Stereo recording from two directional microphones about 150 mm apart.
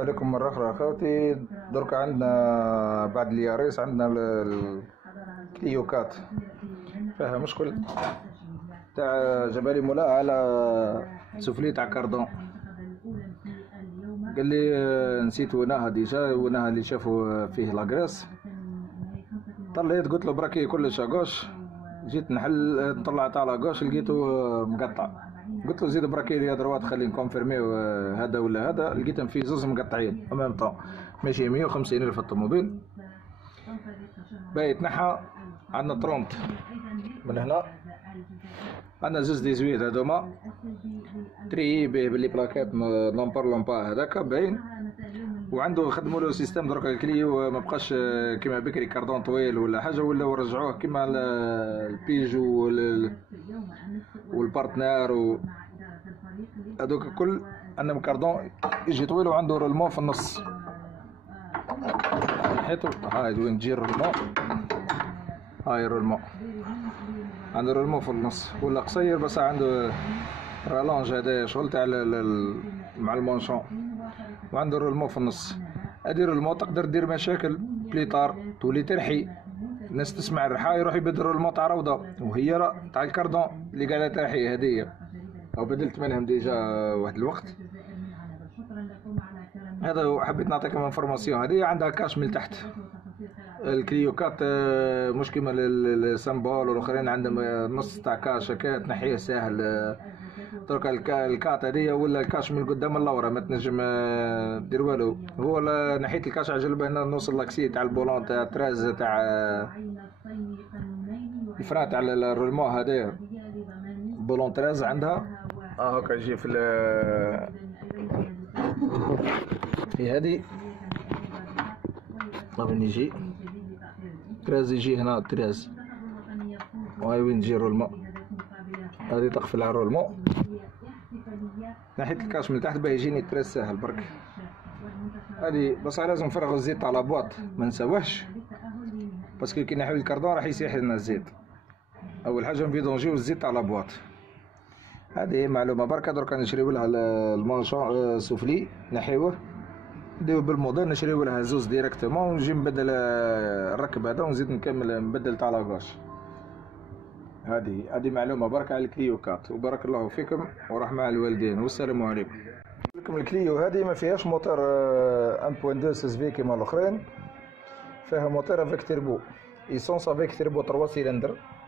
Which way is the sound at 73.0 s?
10° right (ahead or behind).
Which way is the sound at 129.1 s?
10° right (ahead or behind).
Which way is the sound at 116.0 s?
15° right (ahead or behind).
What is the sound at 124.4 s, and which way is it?
Speech, 5° right (ahead or behind).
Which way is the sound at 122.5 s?
15° right (ahead or behind).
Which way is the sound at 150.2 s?
30° left (ahead or behind).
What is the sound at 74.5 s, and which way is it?
A man's voice, centre (ahead or behind).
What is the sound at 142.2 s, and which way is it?
Speech, 5° left (ahead or behind).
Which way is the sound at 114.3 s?
20° left (ahead or behind).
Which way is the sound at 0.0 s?
15° left (ahead or behind).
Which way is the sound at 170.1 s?
10° left (ahead or behind).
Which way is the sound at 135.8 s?
5° left (ahead or behind).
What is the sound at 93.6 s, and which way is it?
A man's voice, 10° left (ahead or behind).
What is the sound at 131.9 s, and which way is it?
Speech, centre (ahead or behind).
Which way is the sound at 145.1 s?
20° left (ahead or behind).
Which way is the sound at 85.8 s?
10° left (ahead or behind).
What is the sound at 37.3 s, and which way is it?
Speech, 20° right (ahead or behind).